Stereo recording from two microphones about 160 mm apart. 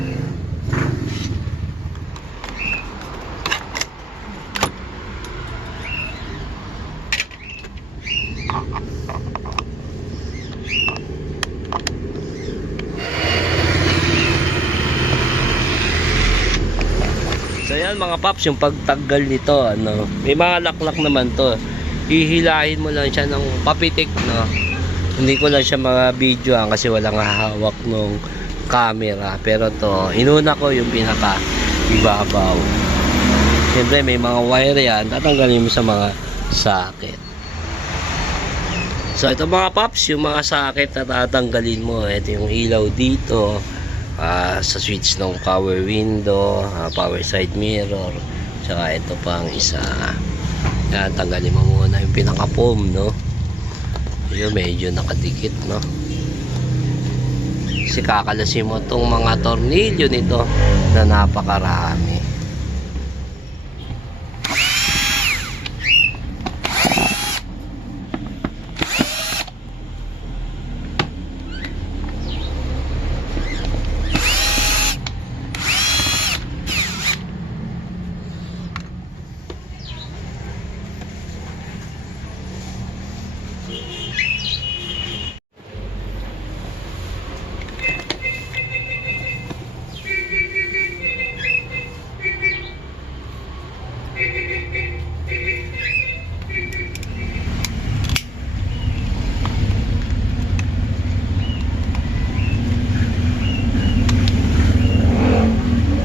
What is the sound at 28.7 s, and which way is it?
Speech, 25° right (ahead or behind).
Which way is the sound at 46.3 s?
20° right (ahead or behind).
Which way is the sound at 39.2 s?
10° right (ahead or behind).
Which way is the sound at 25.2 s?
5° right (ahead or behind).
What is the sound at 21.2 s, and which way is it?
Speech, 5° right (ahead or behind).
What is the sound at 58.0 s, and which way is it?
Speech, 10° right (ahead or behind).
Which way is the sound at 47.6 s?
5° left (ahead or behind).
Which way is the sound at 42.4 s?
30° right (ahead or behind).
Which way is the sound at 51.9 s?
15° right (ahead or behind).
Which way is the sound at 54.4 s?
5° right (ahead or behind).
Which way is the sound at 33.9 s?
20° right (ahead or behind).